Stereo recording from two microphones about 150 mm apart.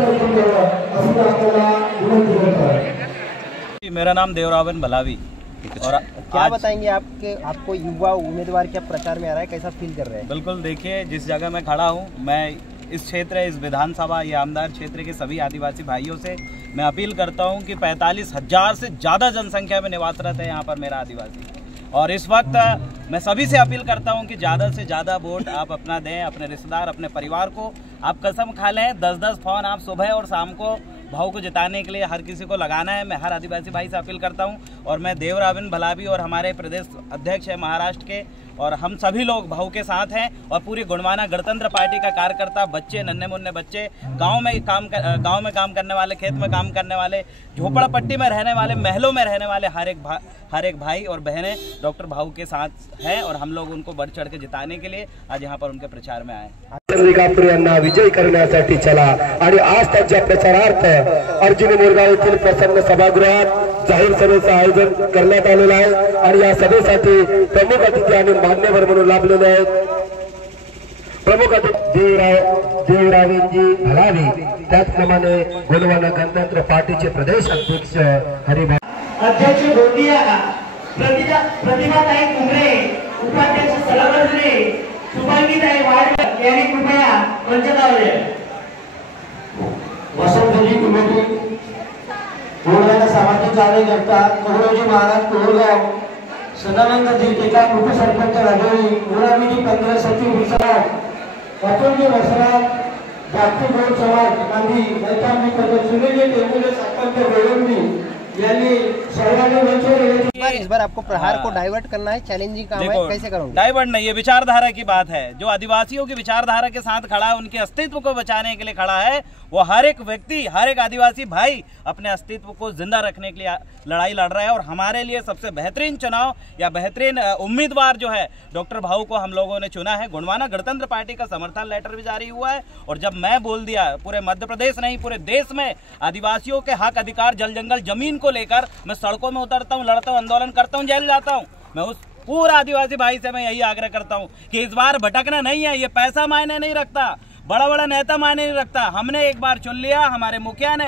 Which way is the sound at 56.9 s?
30° right (ahead or behind).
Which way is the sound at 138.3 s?
40° left (ahead or behind).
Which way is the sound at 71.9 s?
65° right (ahead or behind).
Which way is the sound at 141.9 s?
10° left (ahead or behind).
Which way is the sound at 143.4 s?
35° left (ahead or behind).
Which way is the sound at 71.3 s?
40° right (ahead or behind).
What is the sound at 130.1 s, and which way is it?
Speech, 35° left (ahead or behind).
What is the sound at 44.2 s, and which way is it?
A man's voice, 40° left (ahead or behind).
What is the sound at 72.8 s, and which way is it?
A man's voice, 70° right (ahead or behind).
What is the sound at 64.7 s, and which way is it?
A man's voice, 45° right (ahead or behind).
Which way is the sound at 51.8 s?
35° left (ahead or behind).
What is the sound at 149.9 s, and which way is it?
Speech, 10° left (ahead or behind).